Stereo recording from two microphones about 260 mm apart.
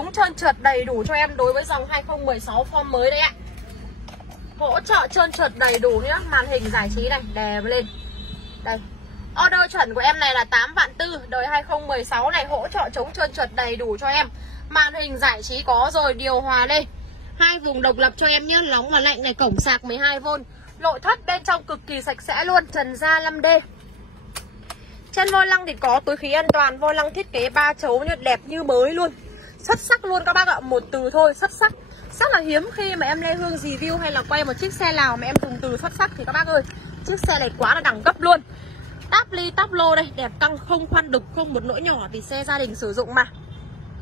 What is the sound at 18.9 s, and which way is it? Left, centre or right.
Speech, right.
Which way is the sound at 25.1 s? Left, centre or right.
Centre.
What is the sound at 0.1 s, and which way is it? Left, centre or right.
A woman's voice, centre.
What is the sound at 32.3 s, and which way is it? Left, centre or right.
A woman's voice, centre.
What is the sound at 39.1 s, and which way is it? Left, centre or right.
A woman's voice, centre.